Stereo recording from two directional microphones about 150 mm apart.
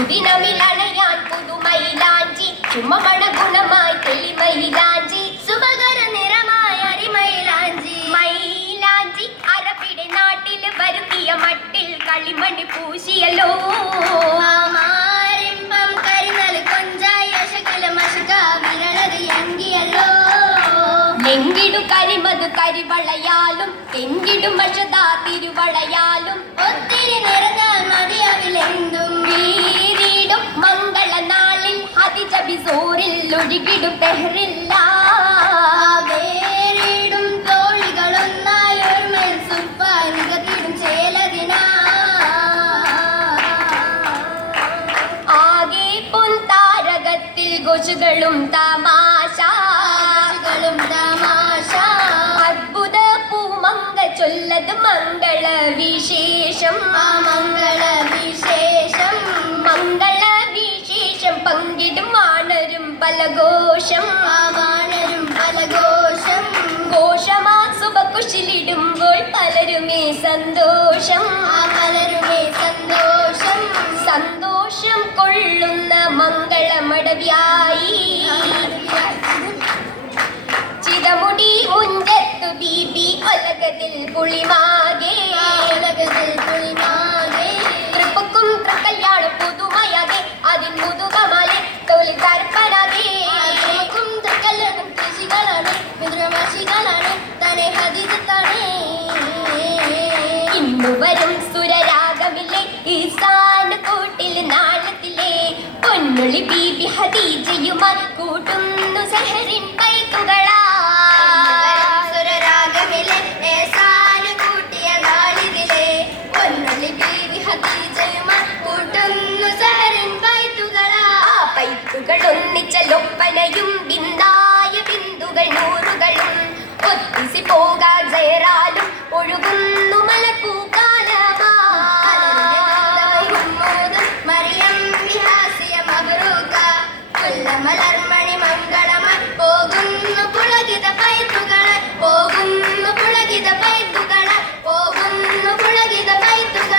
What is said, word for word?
ദിനമിലണയാൻ പുതുമയിലാഞ്ചി ചുമവണ ഗുണമായി തെളിമയിലാഞ്ചി സുഭകര നിറമായ അരിമയിലാഞ്ചി മയിലാഞ്ചി അറബിയുടെ നാട്ടിൽ വരുത്തിയ മട്ടിൽ കളിമണി പൂശിയല്ലോ മാരിമ്പം കരിനൽ കൊഞ്ചായി അശകല മശക വിരളത് എങ്കിയല്ലോ ലെങ്കിടു കരിമത് കരിവളയാലും തെങ്കിടും മഷതാ തിരുവളയാലും ഒത്തിരി നിറഞ്ഞാൽ മതിയാവിലെന്തും വീരിടും മംഗളനാളിൽ അതിജബിസോറിൽ ഒഴുകിടും പെഹറില്ല വേറിടും തോഴികളൊന്നായി ഒരുമയിൽ സുപ്പായി നികത്തിടും ചേലതിനാ ആകെ പൊൻതാരകത്തിൽ ഗോശുകളും തമാശകളും തമാശ അദ്ഭുത പൂമംഗ ചൊല്ലത് മംഗള വിശേഷം ആ മംഗള വിശേഷം മംഗള വിശേഷം പങ്കിടും വാണരും പലഘോഷം ആ വാണരും പലഘോഷം ഘോഷമാ സുബകുശിലിടുമ്പോൾ പലരുമേ സന്തോഷം ആ പലരുമേ സന്തോഷം സന്തോഷം കൊള്ളുന്ന മംഗളമടവ്യായി ചിതമുടി മുഞ്ചത്തു ബീബി ഒലകതിൽ പുളിമാകെ ഒലകതിൽ പുളിമാകെ തൃപ്പക്കും തൃക്കല്യാണ പുതുമയാകെ അതിൻ മുതുകമാലെ തോലി തർപ്പനാകെ തൃപ്പക്കും തൃക്കല്യാണം കൃഷികളാണ് മിത്രമാശികളാണ് തന്നെ ഹദിജത്താണ് ഇന്നു വരും സുരരാഗമില്ലേ ഈസാന കൂട്ടിൽ നാളത്തിലെ പൊന്നുളി ബീബി ഹദീജയുമായി കൂട്ടുന്നു സെഹറിൻ ബൈത്തുകളാ സുരരാഗമിലെ ഏസാന കൂട്ടിയ നാളിതിലെ പൊന്നുളി ബീബി ഹദീജയുമായി കൂട്ടുന്നു സെഹറിൻ ബൈത്തുകളാ ആ ബൈത്തുകൾ ഒന്നിച്ചലൊപ്പനയും ബിന്ദായ ബിന്ദുകൾ നൂറുകളും ഒത്തിസി പോകാ ജയറാലും ഒഴുകുന്നു മലക്കൂകാലമാ മറിയം വിഹാസിയ മബ്രൂക മലർമണി മംഗളമായി പോകുന്നു പുളകിത പൈത്തുകളെ പോകുന്നു പുളകിത പൈത്തുകളെ പോകുന്നു പുളകിത പൈത്തുകൾ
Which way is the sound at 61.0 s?
30° right (ahead or behind).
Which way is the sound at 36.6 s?
25° right (ahead or behind).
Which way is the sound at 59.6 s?
30° right (ahead or behind).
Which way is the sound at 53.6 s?
30° right (ahead or behind).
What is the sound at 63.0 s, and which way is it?
Music, 30° right (ahead or behind).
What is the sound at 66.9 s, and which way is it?
A woman's voice, 30° right (ahead or behind).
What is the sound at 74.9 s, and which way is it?
Music, 30° right (ahead or behind).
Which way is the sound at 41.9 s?
30° right (ahead or behind).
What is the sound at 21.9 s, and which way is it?
Speech, 30° right (ahead or behind).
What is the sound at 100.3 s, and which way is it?
Music, 30° right (ahead or behind).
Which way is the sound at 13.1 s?
35° right (ahead or behind).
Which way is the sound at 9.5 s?
35° right (ahead or behind).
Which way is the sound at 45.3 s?
30° right (ahead or behind).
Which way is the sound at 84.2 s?
30° right (ahead or behind).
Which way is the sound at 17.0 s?
35° right (ahead or behind).